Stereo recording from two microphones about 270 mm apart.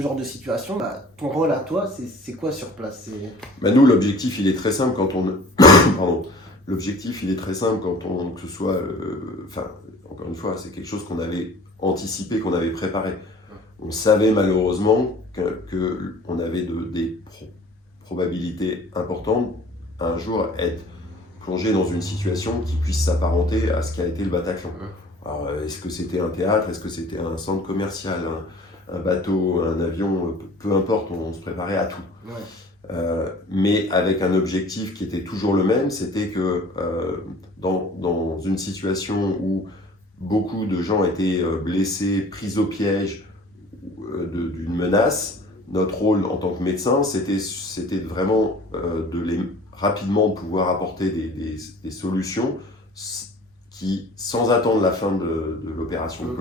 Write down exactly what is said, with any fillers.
Ce genre de situation, bah, ton rôle à toi, c'est quoi sur place? Bah nous, l'objectif, il est très simple quand on... Pardon. L'objectif, il est très simple quand on... Que ce soit... Euh... Enfin, encore une fois, c'est quelque chose qu'on avait anticipé, qu'on avait préparé. On savait malheureusement qu'on avait de, des pro probabilités importantes à un jour être plongé dans une situation qui puisse s'apparenter à ce qu'a été le Bataclan. Alors, est-ce que c'était un théâtre? Est-ce que c'était un centre commercial, un, un bateau, un avion? Peu importe, on se préparait à tout. Ouais. Euh, mais avec un objectif qui était toujours le même, c'était que euh, dans, dans une situation où beaucoup de gens étaient blessés, pris au piège euh, d'une menace, notre rôle en tant que médecin, c'était c'était vraiment euh, de les rapidement pouvoir apporter des, des, des solutions qui, sans attendre la fin de, de l'opération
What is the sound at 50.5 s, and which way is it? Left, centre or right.
Speech, centre.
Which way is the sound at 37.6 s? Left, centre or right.
Centre.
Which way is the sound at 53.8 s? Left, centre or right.
Centre.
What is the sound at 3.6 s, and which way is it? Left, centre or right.
Speech, centre.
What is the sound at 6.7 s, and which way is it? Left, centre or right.
Speech, centre.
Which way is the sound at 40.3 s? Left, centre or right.
Centre.